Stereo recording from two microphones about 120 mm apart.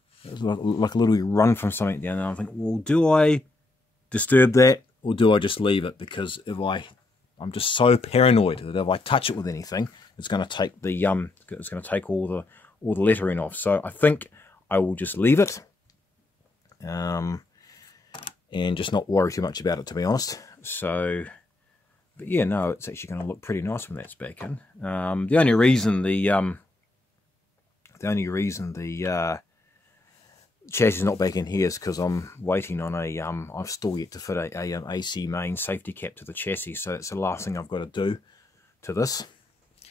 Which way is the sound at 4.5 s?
30° left (ahead or behind).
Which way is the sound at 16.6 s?
30° left (ahead or behind).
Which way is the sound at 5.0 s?
45° left (ahead or behind).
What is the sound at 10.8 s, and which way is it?
Speech, 20° left (ahead or behind).